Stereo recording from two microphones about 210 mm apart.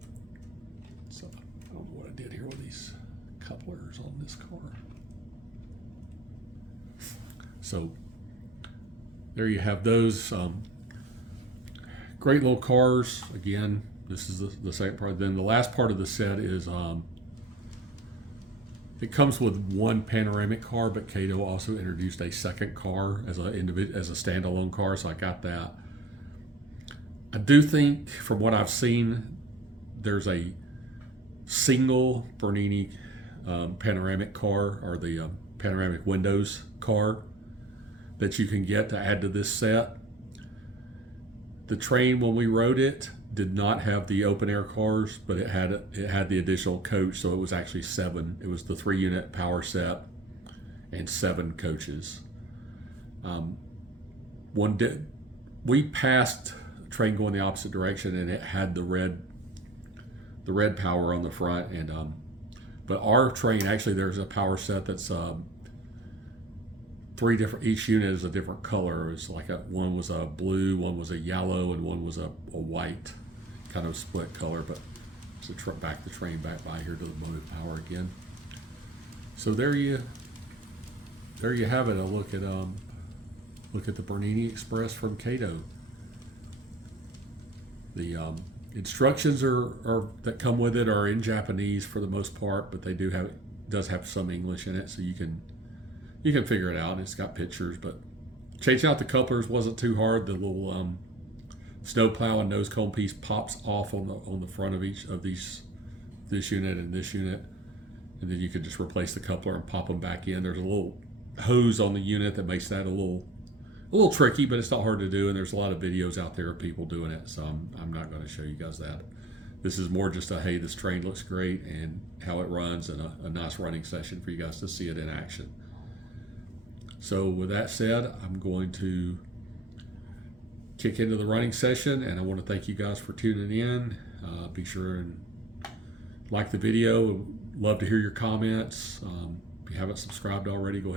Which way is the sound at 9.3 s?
50° right (ahead or behind).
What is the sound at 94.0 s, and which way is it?
Speech, 65° right (ahead or behind).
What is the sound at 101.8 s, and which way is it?
Speech, 65° right (ahead or behind).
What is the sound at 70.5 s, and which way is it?
Speech, 60° right (ahead or behind).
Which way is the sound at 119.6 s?
65° right (ahead or behind).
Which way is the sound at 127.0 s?
65° right (ahead or behind).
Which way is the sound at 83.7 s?
60° right (ahead or behind).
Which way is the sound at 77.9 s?
55° right (ahead or behind).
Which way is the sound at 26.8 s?
65° right (ahead or behind).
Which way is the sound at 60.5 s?
65° right (ahead or behind).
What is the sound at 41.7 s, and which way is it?
Speech, 65° right (ahead or behind).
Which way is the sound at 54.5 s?
65° right (ahead or behind).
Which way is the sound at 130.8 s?
65° right (ahead or behind).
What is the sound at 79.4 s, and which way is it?
Speech, 60° right (ahead or behind).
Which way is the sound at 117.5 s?
65° right (ahead or behind).